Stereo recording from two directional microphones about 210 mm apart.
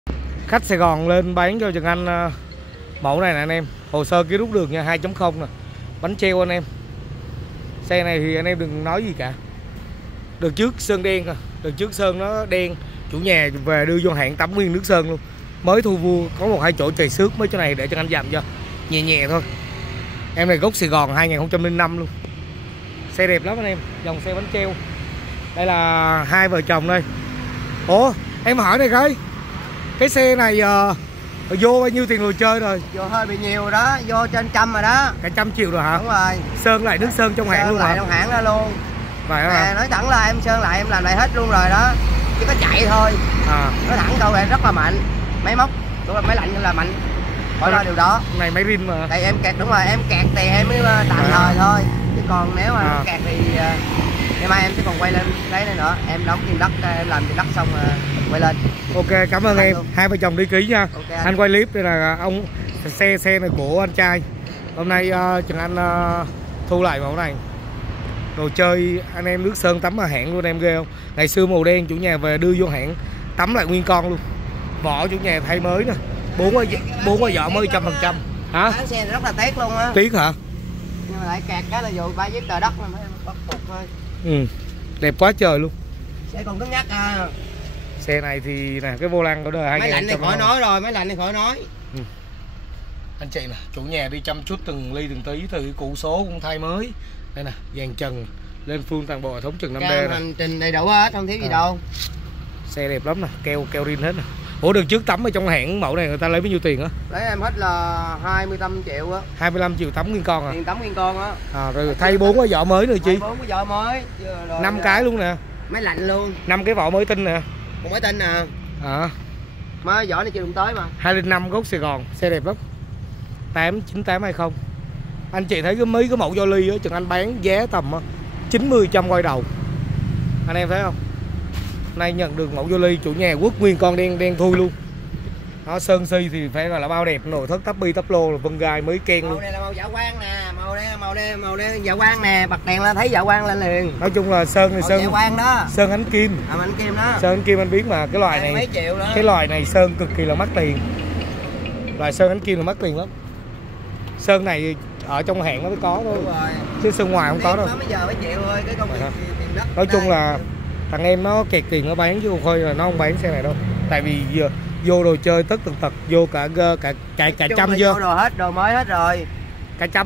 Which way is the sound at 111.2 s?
15° right (ahead or behind).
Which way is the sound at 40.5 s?
Centre (ahead or behind).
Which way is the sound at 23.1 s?
10° left (ahead or behind).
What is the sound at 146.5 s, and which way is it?
Speech, 55° left (ahead or behind).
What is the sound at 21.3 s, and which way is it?
Speech, 20° left (ahead or behind).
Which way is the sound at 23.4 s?
20° left (ahead or behind).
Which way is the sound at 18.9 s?
20° left (ahead or behind).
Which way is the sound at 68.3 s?
15° left (ahead or behind).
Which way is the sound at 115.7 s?
50° left (ahead or behind).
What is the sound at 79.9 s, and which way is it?
A man's voice, 25° left (ahead or behind).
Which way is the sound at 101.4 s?
15° left (ahead or behind).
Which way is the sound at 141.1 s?
50° left (ahead or behind).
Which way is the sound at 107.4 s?
20° right (ahead or behind).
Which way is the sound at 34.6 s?
Centre (ahead or behind).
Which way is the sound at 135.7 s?
5° right (ahead or behind).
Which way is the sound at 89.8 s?
55° left (ahead or behind).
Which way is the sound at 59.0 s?
10° left (ahead or behind).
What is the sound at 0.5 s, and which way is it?
Speech, 5° right (ahead or behind).